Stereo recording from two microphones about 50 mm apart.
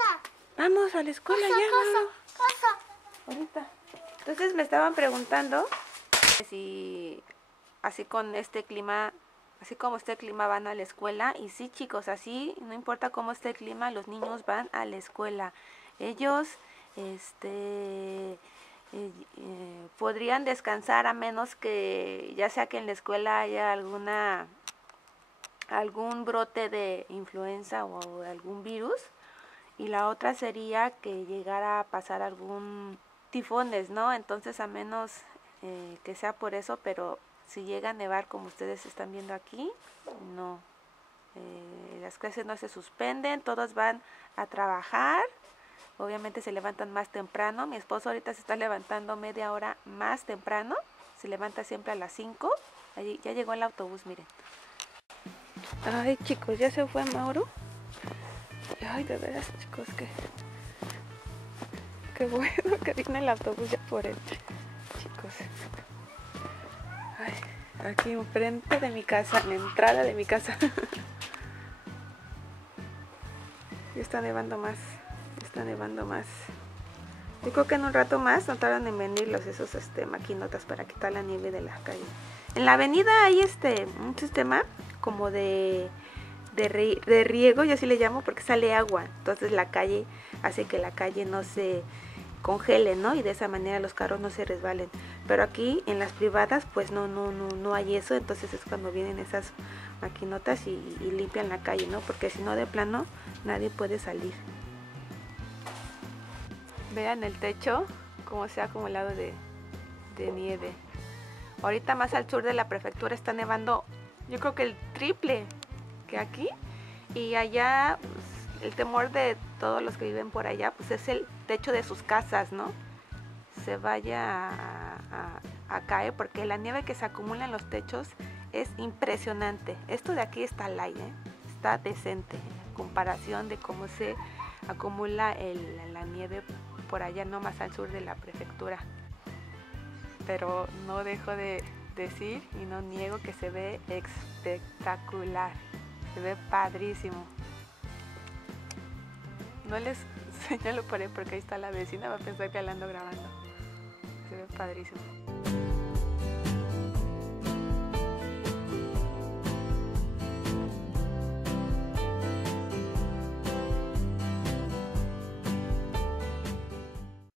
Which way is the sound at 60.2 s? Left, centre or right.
Centre.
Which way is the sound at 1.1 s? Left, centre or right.
Centre.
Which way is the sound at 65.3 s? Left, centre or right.
Centre.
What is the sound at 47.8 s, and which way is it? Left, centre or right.
A woman's voice, centre.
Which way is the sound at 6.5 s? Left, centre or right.
Centre.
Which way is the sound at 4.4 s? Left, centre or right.
Centre.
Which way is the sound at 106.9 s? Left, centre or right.
Centre.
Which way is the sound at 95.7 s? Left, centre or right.
Centre.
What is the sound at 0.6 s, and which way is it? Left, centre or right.
Speech, centre.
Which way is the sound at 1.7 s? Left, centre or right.
Centre.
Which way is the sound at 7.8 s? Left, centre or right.
Centre.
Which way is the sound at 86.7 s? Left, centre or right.
Centre.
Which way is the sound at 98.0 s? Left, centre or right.
Centre.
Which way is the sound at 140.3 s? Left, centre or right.
Centre.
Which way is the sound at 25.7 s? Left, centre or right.
Centre.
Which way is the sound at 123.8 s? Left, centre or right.
Centre.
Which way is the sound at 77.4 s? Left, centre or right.
Centre.